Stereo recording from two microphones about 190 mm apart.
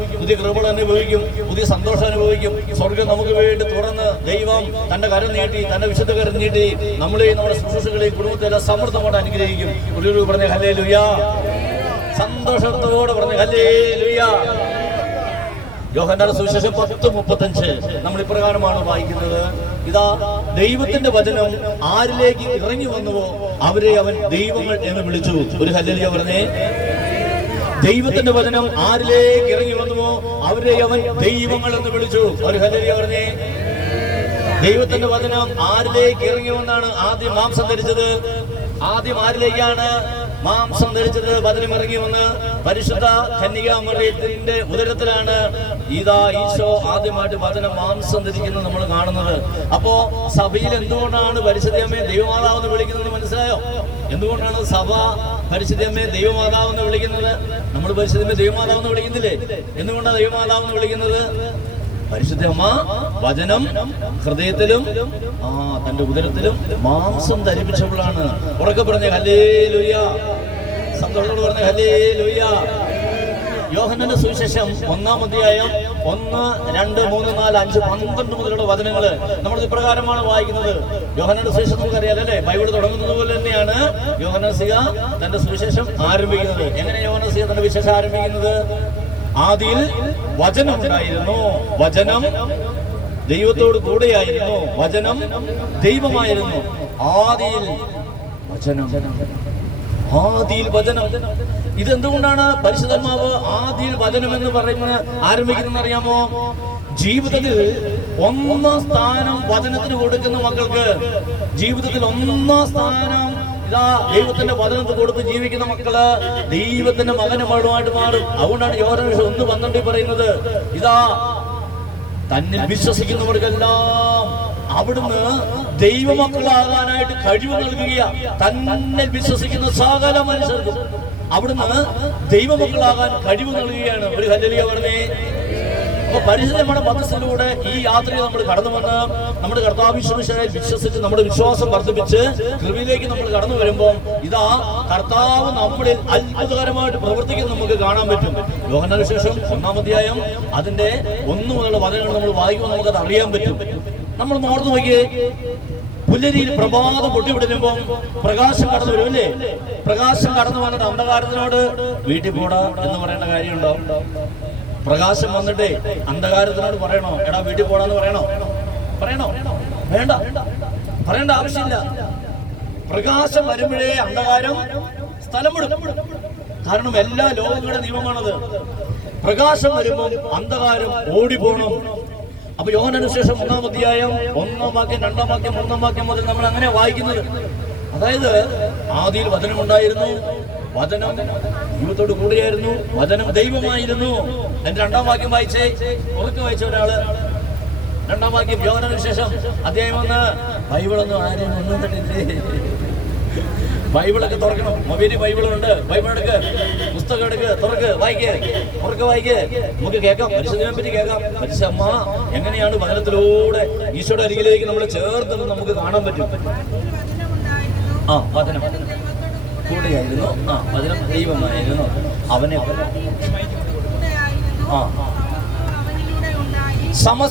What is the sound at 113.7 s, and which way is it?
A man's voice, 45° left (ahead or behind).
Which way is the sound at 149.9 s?
50° left (ahead or behind).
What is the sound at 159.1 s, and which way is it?
A man's voice, 45° left (ahead or behind).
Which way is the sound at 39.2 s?
40° left (ahead or behind).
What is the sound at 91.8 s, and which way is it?
Speech, 45° left (ahead or behind).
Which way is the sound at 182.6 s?
50° left (ahead or behind).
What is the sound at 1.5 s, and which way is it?
A man's voice, 45° left (ahead or behind).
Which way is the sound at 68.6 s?
40° left (ahead or behind).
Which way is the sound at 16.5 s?
40° left (ahead or behind).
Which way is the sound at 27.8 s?
45° left (ahead or behind).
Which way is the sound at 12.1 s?
45° left (ahead or behind).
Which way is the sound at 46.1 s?
40° left (ahead or behind).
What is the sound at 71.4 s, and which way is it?
Speech, 40° left (ahead or behind).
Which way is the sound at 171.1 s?
45° left (ahead or behind).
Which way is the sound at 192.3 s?
45° left (ahead or behind).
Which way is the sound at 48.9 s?
45° left (ahead or behind).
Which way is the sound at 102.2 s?
45° left (ahead or behind).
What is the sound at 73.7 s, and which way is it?
Speech, 40° left (ahead or behind).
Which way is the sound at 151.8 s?
50° left (ahead or behind).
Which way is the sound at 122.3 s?
50° left (ahead or behind).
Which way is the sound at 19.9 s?
45° left (ahead or behind).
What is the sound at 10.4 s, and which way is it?
A man's voice, 50° left (ahead or behind).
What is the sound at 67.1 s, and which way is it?
A man's voice, 40° left (ahead or behind).